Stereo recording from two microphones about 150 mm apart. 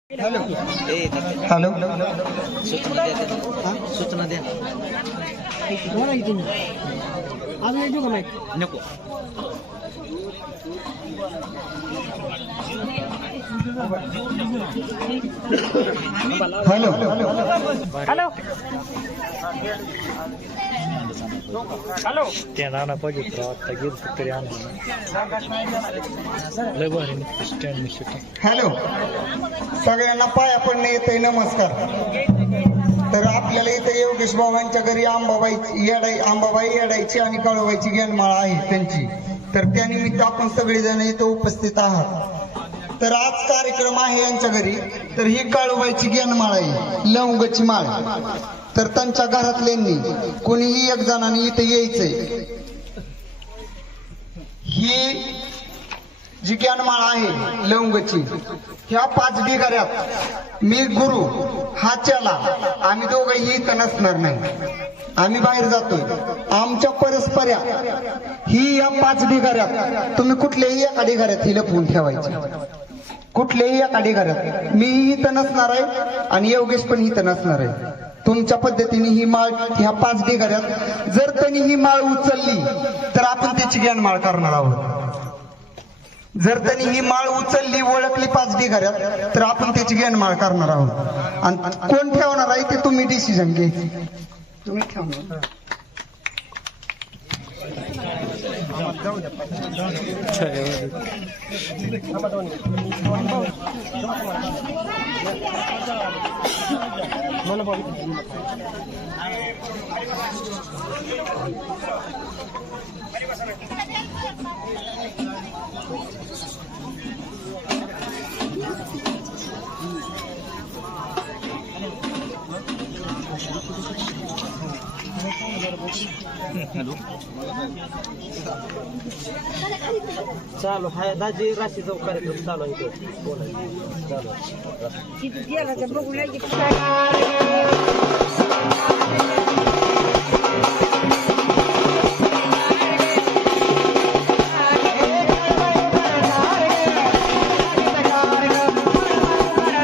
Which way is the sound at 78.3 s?
30° right (ahead or behind).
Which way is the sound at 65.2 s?
40° right (ahead or behind).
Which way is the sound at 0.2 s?
10° left (ahead or behind).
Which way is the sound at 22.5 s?
10° right (ahead or behind).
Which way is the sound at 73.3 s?
40° right (ahead or behind).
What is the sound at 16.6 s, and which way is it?
Speech, 20° right (ahead or behind).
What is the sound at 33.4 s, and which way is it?
A man's voice, 45° left (ahead or behind).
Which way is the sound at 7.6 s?
55° left (ahead or behind).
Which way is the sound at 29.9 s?
65° left (ahead or behind).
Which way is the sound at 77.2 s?
10° right (ahead or behind).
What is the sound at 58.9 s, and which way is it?
A man's voice, 30° right (ahead or behind).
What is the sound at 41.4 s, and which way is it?
Music, 90° left.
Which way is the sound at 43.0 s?
55° left (ahead or behind).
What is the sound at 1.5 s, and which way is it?
A man's voice, 5° left (ahead or behind).